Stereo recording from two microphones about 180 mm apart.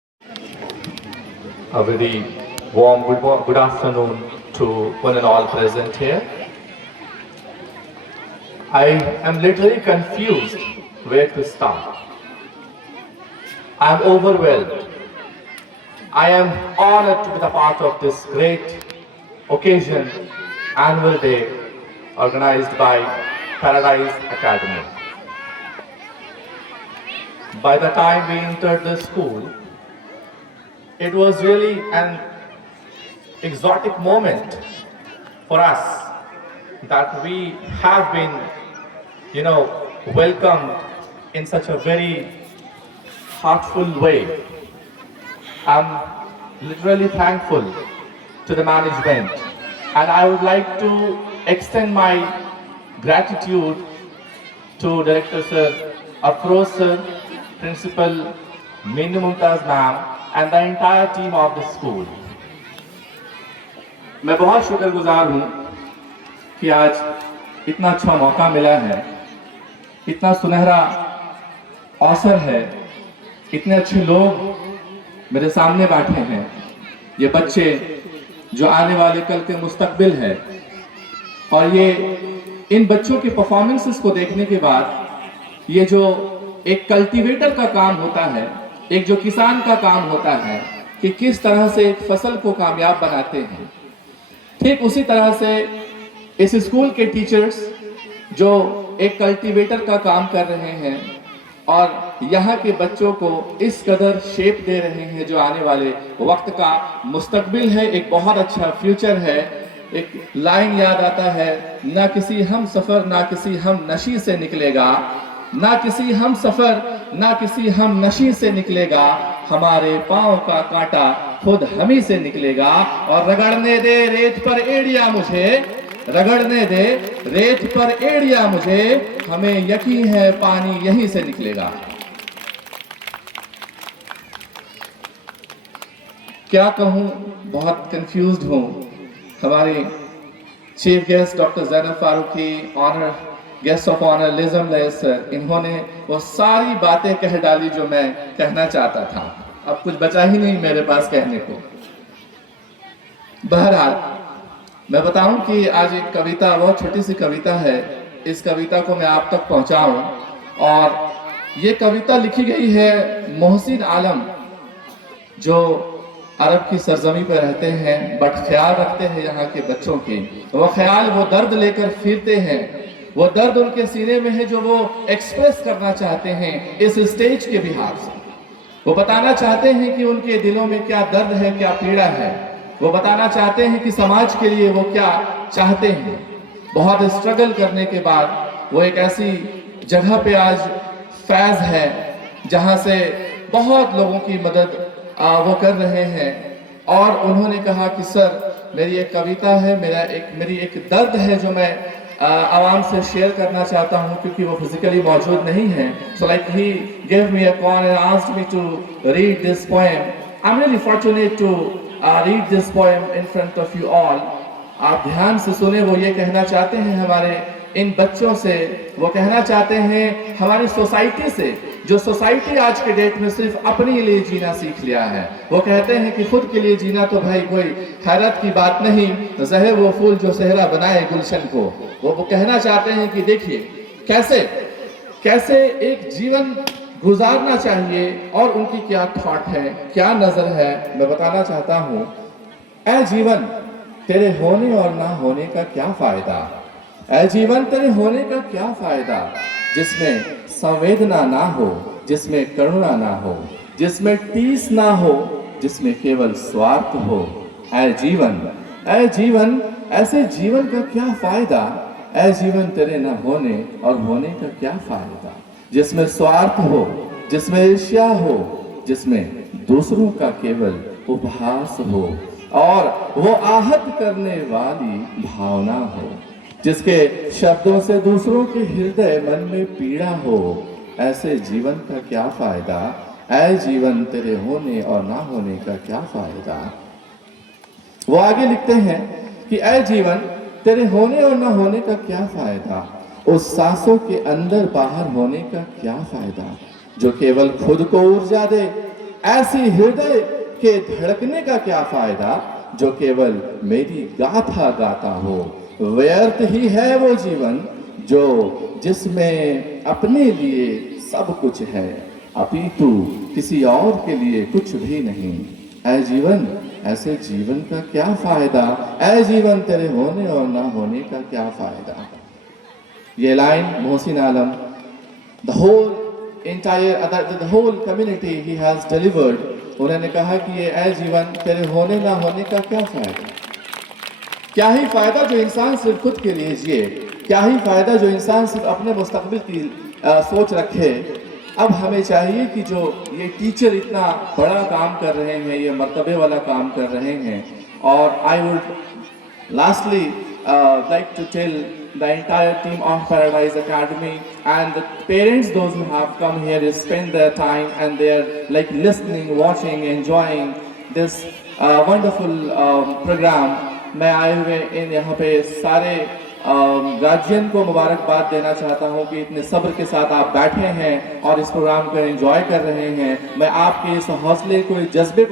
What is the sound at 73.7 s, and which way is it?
Speech, 50° right (ahead or behind).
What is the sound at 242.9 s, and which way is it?
A man's voice, 45° right (ahead or behind).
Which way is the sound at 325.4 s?
45° right (ahead or behind).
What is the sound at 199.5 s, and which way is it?
A man's voice, 50° right (ahead or behind).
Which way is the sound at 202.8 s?
15° right (ahead or behind).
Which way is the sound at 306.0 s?
45° right (ahead or behind).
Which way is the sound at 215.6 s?
50° right (ahead or behind).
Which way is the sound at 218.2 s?
50° right (ahead or behind).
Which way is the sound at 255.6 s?
35° right (ahead or behind).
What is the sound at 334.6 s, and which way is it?
A woman's voice, 55° right (ahead or behind).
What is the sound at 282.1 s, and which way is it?
Speech, 40° right (ahead or behind).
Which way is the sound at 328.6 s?
45° right (ahead or behind).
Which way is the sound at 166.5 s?
55° right (ahead or behind).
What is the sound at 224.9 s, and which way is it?
A man's voice, 45° right (ahead or behind).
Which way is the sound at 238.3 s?
45° right (ahead or behind).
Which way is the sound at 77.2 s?
60° right (ahead or behind).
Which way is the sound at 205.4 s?
50° right (ahead or behind).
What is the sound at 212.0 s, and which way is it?
A man's voice, 45° right (ahead or behind).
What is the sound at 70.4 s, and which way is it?
Speech, 55° right (ahead or behind).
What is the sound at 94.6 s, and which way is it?
A man's voice, 60° right (ahead or behind).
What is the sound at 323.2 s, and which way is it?
A woman's voice, 40° right (ahead or behind).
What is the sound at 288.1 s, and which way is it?
Speech, 45° right (ahead or behind).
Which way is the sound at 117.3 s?
55° right (ahead or behind).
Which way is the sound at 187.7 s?
55° right (ahead or behind).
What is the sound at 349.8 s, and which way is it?
A man's voice, 40° right (ahead or behind).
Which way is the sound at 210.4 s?
45° right (ahead or behind).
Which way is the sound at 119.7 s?
60° right (ahead or behind).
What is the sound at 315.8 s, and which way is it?
A woman's voice, 40° right (ahead or behind).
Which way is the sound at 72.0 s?
60° right (ahead or behind).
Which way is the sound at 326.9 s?
40° right (ahead or behind).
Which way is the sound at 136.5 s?
55° right (ahead or behind).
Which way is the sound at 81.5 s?
60° right (ahead or behind).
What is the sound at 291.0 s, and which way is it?
Speech, 45° right (ahead or behind).